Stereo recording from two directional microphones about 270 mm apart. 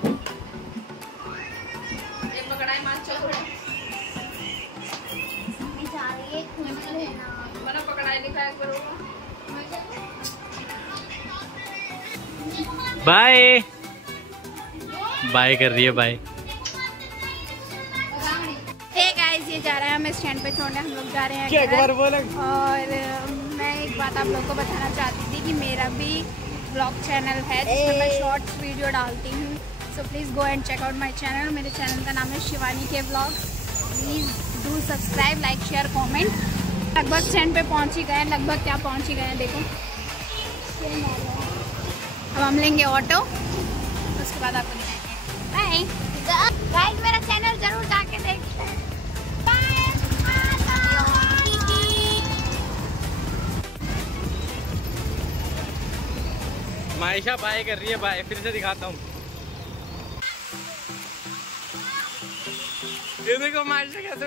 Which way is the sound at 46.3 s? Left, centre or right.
Centre.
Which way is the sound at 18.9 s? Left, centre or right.
Centre.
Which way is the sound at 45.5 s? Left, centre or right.
Centre.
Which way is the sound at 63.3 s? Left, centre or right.
Centre.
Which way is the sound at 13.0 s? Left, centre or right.
Centre.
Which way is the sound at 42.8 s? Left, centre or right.
Centre.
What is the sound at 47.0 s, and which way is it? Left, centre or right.
Speech, centre.